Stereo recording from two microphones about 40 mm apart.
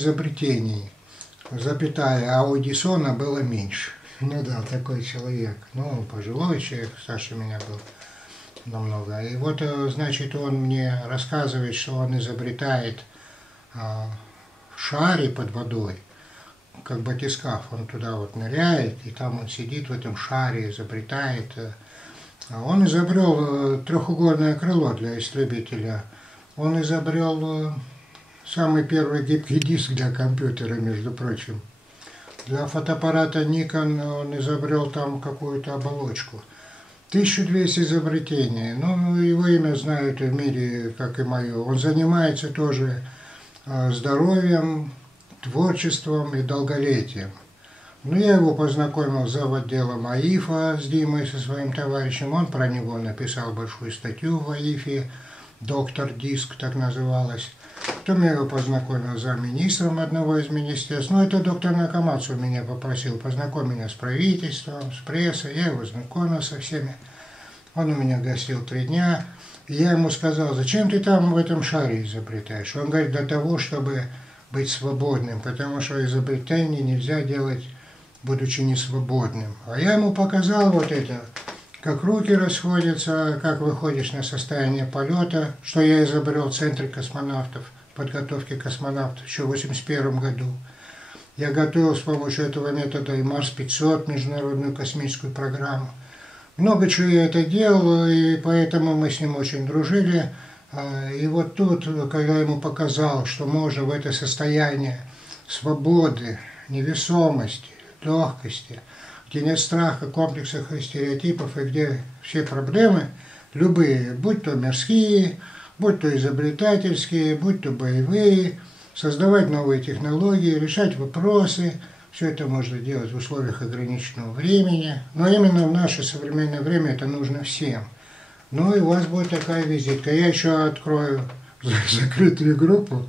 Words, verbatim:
изобретений, запятая, а у Эдисона было меньше. Ну да, такой человек. Ну, пожилой человек, старше меня был намного. И вот, значит, он мне рассказывает, что он изобретает а, в шаре под водой, как батискаф. Он туда вот ныряет, и там он сидит в этом шаре, изобретает. Он изобрел трехугольное крыло для истребителя. Он изобрел самый первый гибкий диск для компьютера, между прочим. Для фотоаппарата Nikon он изобрел там какую-то оболочку. тысяча двести изобретений. Ну, его имя знают в мире, как и мое. Он занимается тоже здоровьем, творчеством и долголетием. Ну, я его познакомил с заводделом АИФа, с Димой, со своим товарищем. Он про него написал большую статью в АИФе, «Доктор Диск» так называлась. Потом я его познакомил с замминистром одного из министерств. Ну, это доктор Накамацу меня попросил познакомить меня с правительством, с прессой. Я его знакомил со всеми. Он у меня гостил три дня. И я ему сказал: зачем ты там в этом шаре изобретаешь? Он говорит: для того, чтобы быть свободным, потому что изобретение нельзя делать, будучи несвободным. А я ему показал вот это, как руки расходятся, как выходишь на состояние полета, что я изобрел в Центре космонавтов, подготовки космонавтов еще в восемьдесят первом году. Я готовил с помощью этого метода и Марс пятьсот, международную космическую программу. Много чего я это делал, и поэтому мы с ним очень дружили. И вот тут, когда я ему показал, что можно в это состояние свободы, невесомости, легкости, где нет страха, комплексов и стереотипов, и где все проблемы, любые, будь то мирские, будь то изобретательские, будь то боевые, создавать новые технологии, решать вопросы, все это можно делать в условиях ограниченного времени. Но именно в наше современное время это нужно всем. Ну и у вас будет такая визитка. Я еще открою закрытую группу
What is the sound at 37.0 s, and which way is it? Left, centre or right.
A man's voice, right.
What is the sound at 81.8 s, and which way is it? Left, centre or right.
Speech, right.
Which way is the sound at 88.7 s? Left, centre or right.
Centre.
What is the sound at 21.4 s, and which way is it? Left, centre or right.
Speech, centre.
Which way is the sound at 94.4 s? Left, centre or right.
Centre.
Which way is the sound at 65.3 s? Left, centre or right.
Right.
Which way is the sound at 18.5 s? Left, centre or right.
Right.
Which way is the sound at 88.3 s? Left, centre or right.
Centre.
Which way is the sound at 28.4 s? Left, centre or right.
Right.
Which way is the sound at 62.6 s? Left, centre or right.
Centre.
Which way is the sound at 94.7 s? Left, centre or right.
Centre.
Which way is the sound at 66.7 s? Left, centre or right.
Centre.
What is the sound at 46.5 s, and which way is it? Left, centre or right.
Speech, right.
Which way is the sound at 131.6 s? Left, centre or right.
Right.